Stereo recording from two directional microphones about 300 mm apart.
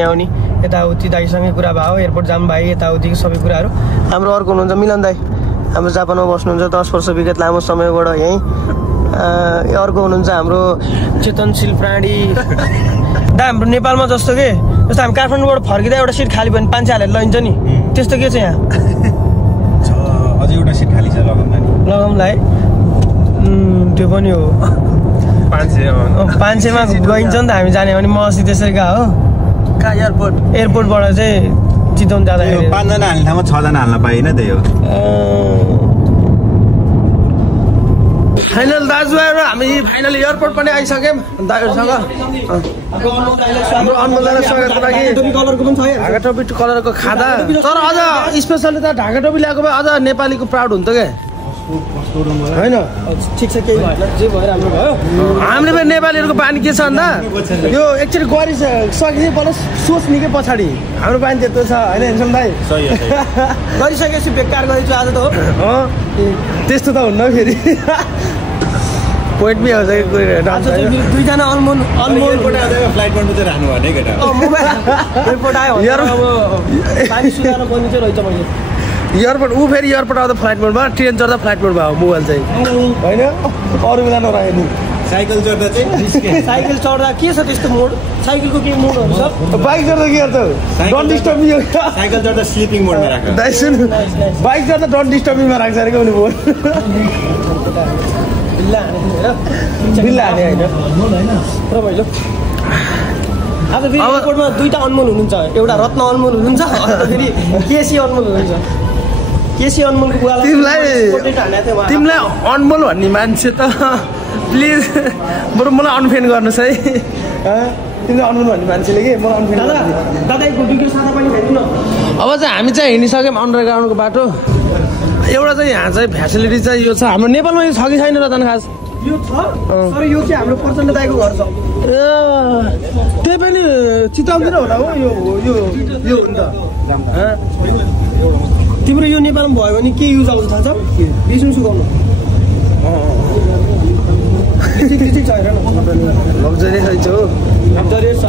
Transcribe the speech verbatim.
आउने यताउति दाइसँगै कुरा भयो एयरपोर्ट जाम भाइ यताउतिको सबै कुराहरू हाम्रो अर्को हुनुहुन्छ मिलन दाइ हाम्रो जापानमा बस्नुहुन्छ दस वर्ष विगत लामो समयबाट यही अर्को हुनुहुन्छ हाम्रो चेतनशील प्राणी दा हाम्रो नेपालमा जस्तो के जस्तो हामी काठमाडौँबाट फर्किँदा एउटा सिट खाली भने पाँच हालेर लैन्छ नि त्यस्तो के छ यहाँ अझै एउटा सिट खाली छ लगाउँला नि लगाउँला है त्यो पनि हो पाँच सय पाँच सयमा गइन्छ नि त हामी जाने भने म अस्ति त्यसरी गएको हो कहाँ एयरपोर्ट एयरपोर्टबाट चाहिँ चितवन जाँदाखेरि पाँचजना हाल्ने ठाउँमा छजना हाल्न पाइएन त्यही हो फाइनल दाजुभाइहरू हामी फाइनल एयरपोर्ट पनि आइसक्यौँ दाजुहरूसँग अनमोल दाइलाई स्वागतको लागि ढाका टोपी कलरको खादा तर अझ स्पेसली त ढाका टोपी ल्याएको भए अझ नेपालीको प्राउड हुन्थ्यो क्या होइन ठिक छ केही भएन जे भएर हाम्रो भयो हामीले पनि नेपालीहरूको बानी के छ भन्दा यो एक्चुअली गरिसकेपछि बल्ल सोच निकै पछाडि हाम्रो बानी त्यस्तो छ होइन हेर्छौँ दाइ गरिसकेपछि बेकार गरेछु आज त हो त्यस्तो त हुन्न फेरि पोइन्ट पनि आउँछ दुईजना अनमोल अनमोल फ्लाइटमा चाहिँ रहनु भने केटा एयरपोर्ट आयो पानी सुधार बन्नु चाहिँ रहेछ मैले एयरपोर्ट ऊ फेरि एयरपोर्ट आउँदा फ्लाइट मोडमा ट्रेन चढ्दा फ्लाइट मोडमा हो मोबाइल चाहिँ होइन अरू बेला नरह्यो नि साइकल चढ्दा चाहिँ साइकल चढ्दा के छ त्यस्तो मोड साइकलको के मोडहरू छ बाइक चढ्दा के गर्छ don't disturb me cycle चढ्दा sleeping मोडमा राख्छ दाइ सुन बाइक चढ्दा डन्ट डिस्टर्ब मीमा राख्छ अरे कुनै मोड बिल्ला हाने बिल्ला हाने होइन रमाइलो आज फेरि एयरपोर्टमा दुईटा अनमोल हुनुहुन्छ एउटा रत्न अनमोल हुनुहुन्छ फेरि केसी अनमोल हुनुहुन्छ केसी अनमोलको बुवालाई तिमीलाई तिमीलाई अनमोल भन्ने मान्छे त प्लिज बरु मलाई अनफेन गर्नुहोस् है तिमीलाई अनमोल भन्ने मान्छेले के मलाई अनफेन दादाको भिडियो सादा पनि भेट्नु न अब चाहिँ हामी चाहिँ हिँडिसक्यौँ अन्डरग्राउन्डको बाटो एउटा चाहिँ यहाँ चाहिँ फेसिलिटी चाहिँ यो छ हाम्रो नेपालमा यो छ कि छैन रतन खास यो छ सर यो चाहिँ हाम्रो प्रचण्ड दाइको घर छ त्यही पनि चितवनतिर होला हो यो यो यो हो नि त तिम्रो यो नेपालमा भयो भने के युज आउँछ थाहा छ बिजुन सुकाउनु लग्जरियस छ हो लग्जरियस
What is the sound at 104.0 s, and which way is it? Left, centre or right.
A man's voice, centre.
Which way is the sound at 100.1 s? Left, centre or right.
Centre.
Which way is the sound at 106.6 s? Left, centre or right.
Centre.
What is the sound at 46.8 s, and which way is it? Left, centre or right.
A man's voice, centre.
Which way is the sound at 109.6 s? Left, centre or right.
Centre.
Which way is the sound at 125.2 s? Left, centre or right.
Centre.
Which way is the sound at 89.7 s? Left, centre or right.
Centre.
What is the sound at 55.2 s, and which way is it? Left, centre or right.
A man's voice, centre.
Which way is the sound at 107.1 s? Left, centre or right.
Centre.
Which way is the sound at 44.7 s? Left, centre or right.
Right.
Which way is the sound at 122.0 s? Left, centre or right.
Centre.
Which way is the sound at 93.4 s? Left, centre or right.
Centre.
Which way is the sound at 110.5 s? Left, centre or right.
Centre.